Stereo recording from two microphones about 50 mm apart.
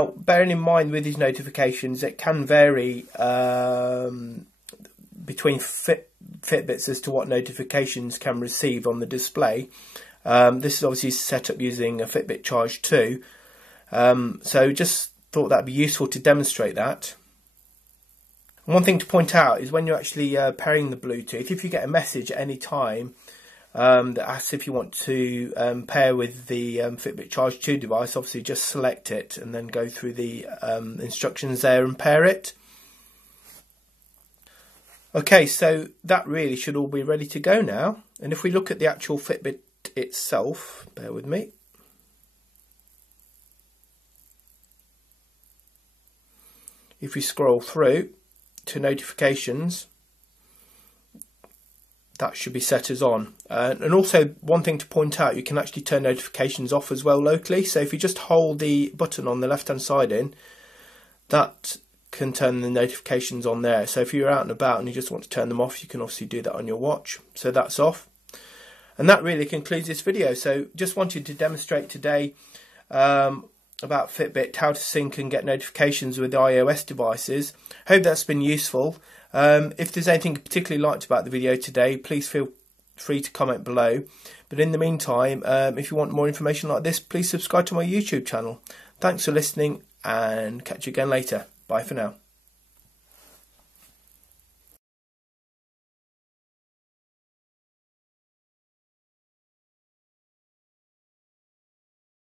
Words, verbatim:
Bearing in mind with these notifications, it can vary um, between Fit, Fitbits as to what notifications can receive on the display. Um, this is obviously set up using a Fitbit Charge two, um, so just thought that'd be useful to demonstrate that. One thing to point out is when you're actually uh, pairing the Bluetooth, if you get a message at any time um, that asks if you want to um, pair with the um, Fitbit Charge two device, obviously just select it and then go through the um, instructions there and pair it. Okay, so that really should all be ready to go now. And if we look at the actual Fitbit itself, bear with me. If we scroll through to notifications, that should be set as on. Uh, and also one thing to point out, you can actually turn notifications off as well locally. So if you just hold the button on the left hand side in, that can turn the notifications on there. So if you're out and about and you just want to turn them off, you can obviously do that on your watch. So that's off. And that really concludes this video. So just wanted to demonstrate today um, about Fitbit, how to sync and get notifications with iOS devices. Hope that's been useful. Um, if there's anything you particularly liked about the video today, please feel free to comment below. But in the meantime, um, if you want more information like this, please subscribe to my YouTube channel. Thanks for listening and catch you again later. Bye for now.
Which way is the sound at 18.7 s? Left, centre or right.
Left.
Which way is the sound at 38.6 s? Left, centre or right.
Centre.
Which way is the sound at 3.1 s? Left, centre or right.
Left.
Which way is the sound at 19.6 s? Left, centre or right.
Left.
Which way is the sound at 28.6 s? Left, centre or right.
Centre.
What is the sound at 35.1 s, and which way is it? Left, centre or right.
Speech, centre.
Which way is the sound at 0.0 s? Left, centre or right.
Left.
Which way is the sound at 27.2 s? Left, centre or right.
Left.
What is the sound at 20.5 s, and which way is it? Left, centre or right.
Speech, left.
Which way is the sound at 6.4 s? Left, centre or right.
Left.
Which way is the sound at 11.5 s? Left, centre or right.
Left.